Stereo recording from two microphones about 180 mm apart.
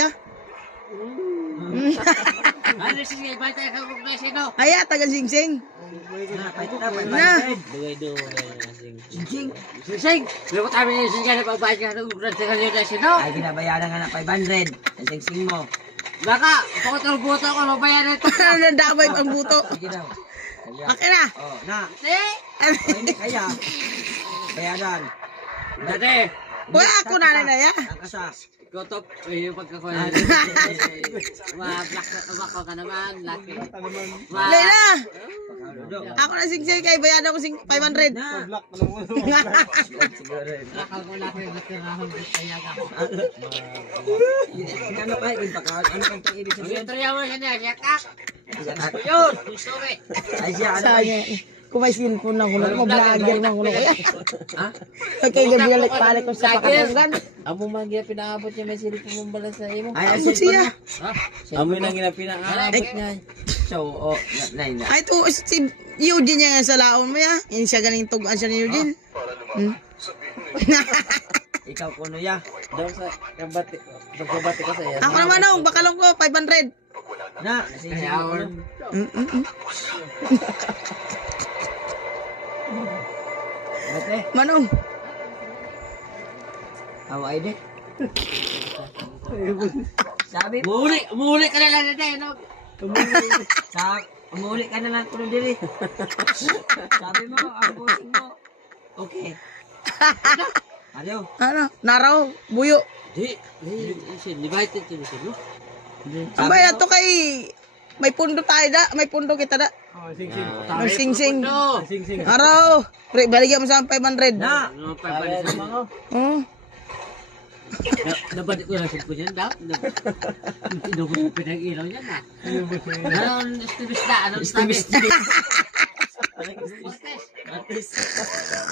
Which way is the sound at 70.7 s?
55° right (ahead or behind).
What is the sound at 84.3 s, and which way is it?
Speech, 90° right.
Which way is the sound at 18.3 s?
80° right.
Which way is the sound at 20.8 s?
75° right (ahead or behind).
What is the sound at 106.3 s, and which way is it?
A man's voice, 65° right (ahead or behind).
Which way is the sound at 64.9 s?
80° right.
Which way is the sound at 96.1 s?
60° right (ahead or behind).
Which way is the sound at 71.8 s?
20° right (ahead or behind).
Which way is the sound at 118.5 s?
30° right (ahead or behind).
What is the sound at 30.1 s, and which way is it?
Speech, 85° right.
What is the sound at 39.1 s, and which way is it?
Speech, 65° right (ahead or behind).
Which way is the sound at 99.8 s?
55° right (ahead or behind).